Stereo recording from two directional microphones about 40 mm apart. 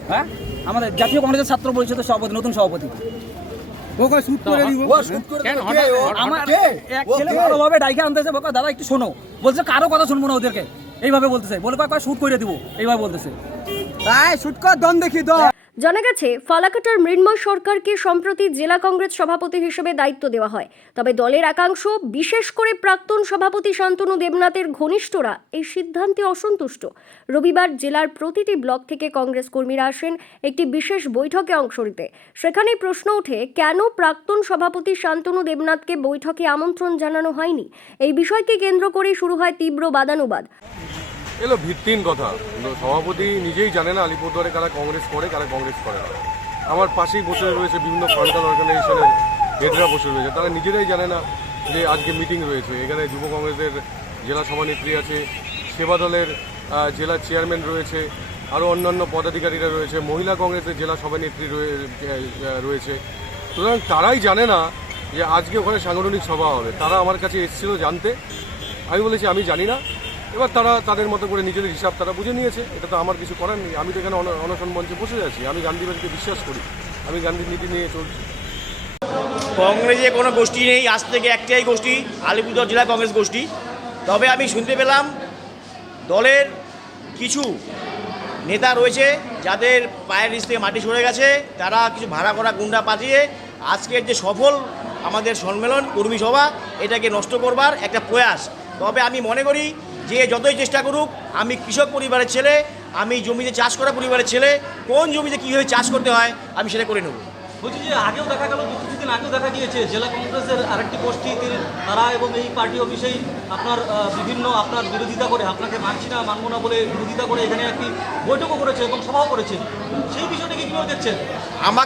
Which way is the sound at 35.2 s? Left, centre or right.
Left.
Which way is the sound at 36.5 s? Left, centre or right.
Left.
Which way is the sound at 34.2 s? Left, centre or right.
Left.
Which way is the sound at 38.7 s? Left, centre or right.
Left.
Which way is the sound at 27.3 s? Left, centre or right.
Left.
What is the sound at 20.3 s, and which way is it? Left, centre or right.
Speech, left.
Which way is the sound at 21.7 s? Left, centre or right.
Centre.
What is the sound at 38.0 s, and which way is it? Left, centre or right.
Speech, left.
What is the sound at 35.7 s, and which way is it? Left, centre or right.
Speech, left.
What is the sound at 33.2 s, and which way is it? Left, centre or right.
Speech, left.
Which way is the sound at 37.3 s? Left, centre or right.
Left.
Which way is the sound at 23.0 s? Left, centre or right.
Centre.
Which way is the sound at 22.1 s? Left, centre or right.
Left.